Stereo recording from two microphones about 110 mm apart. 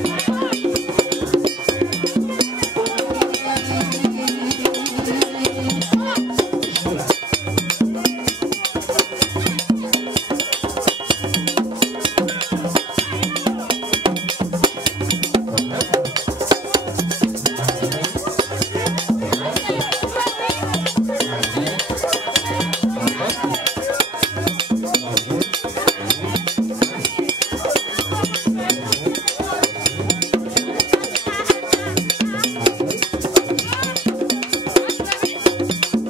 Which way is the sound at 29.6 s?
45° right (ahead or behind).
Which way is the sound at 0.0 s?
50° right (ahead or behind).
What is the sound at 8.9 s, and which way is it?
Cowbell, 40° right (ahead or behind).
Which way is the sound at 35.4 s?
55° right (ahead or behind).